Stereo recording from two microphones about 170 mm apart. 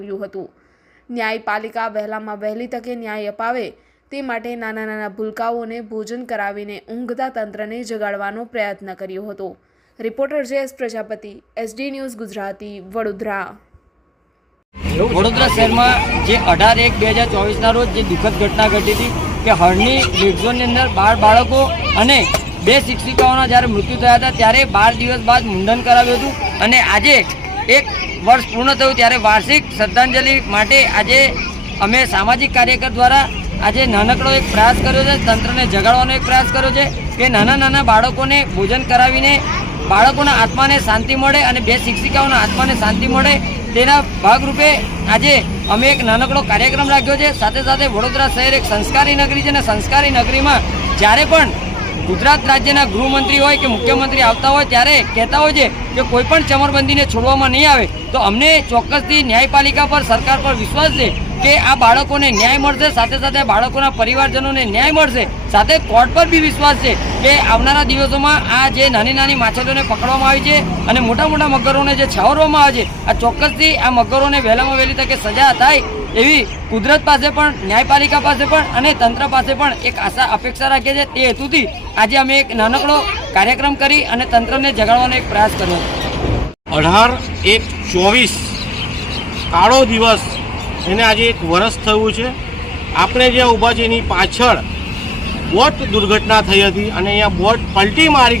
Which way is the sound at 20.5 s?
30° right (ahead or behind).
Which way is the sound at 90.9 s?
5° right (ahead or behind).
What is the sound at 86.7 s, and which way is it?
Speech, 5° right (ahead or behind).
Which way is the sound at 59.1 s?
30° right (ahead or behind).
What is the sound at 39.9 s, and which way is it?
Speech, 25° right (ahead or behind).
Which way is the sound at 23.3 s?
25° right (ahead or behind).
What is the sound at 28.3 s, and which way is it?
Speech, 25° right (ahead or behind).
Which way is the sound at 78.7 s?
30° right (ahead or behind).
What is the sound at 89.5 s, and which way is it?
Speech, 5° right (ahead or behind).